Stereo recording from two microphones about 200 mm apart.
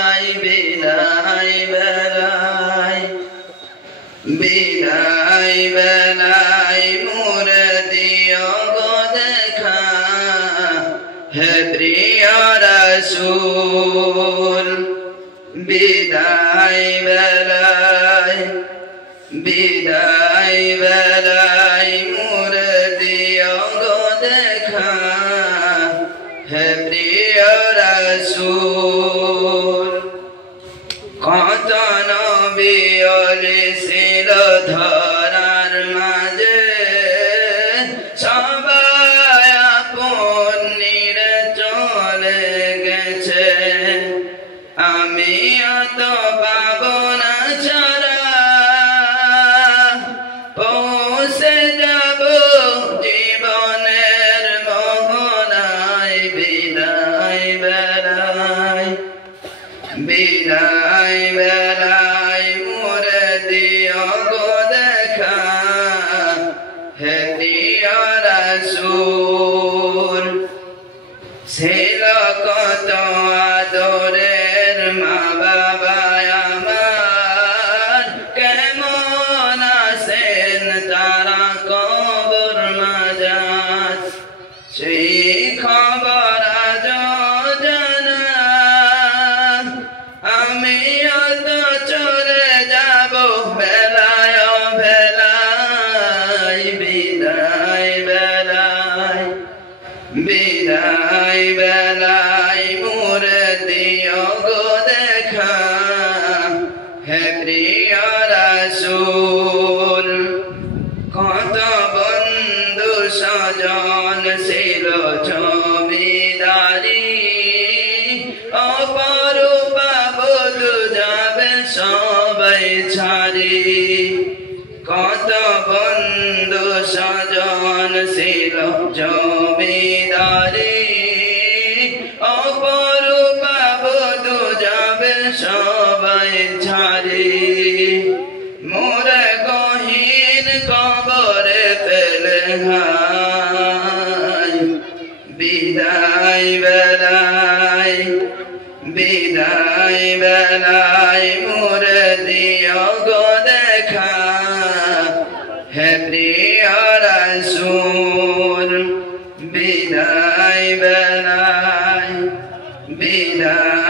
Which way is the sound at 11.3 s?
15° right (ahead or behind).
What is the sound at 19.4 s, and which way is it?
Chant, 15° right (ahead or behind).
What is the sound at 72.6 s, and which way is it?
Chant, 15° right (ahead or behind).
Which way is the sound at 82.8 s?
15° right (ahead or behind).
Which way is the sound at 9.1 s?
15° right (ahead or behind).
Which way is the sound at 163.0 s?
15° right (ahead or behind).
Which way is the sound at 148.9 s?
15° right (ahead or behind).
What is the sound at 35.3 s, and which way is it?
Chant, 15° right (ahead or behind).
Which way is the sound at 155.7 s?
15° right (ahead or behind).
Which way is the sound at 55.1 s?
15° right (ahead or behind).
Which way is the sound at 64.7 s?
15° right (ahead or behind).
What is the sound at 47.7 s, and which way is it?
Singing, 15° right (ahead or behind).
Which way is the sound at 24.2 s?
20° right (ahead or behind).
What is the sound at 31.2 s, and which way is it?
Mantra, 15° right (ahead or behind).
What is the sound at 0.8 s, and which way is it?
Chant, 15° right (ahead or behind).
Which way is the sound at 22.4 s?
20° right (ahead or behind).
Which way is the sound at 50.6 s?
15° right (ahead or behind).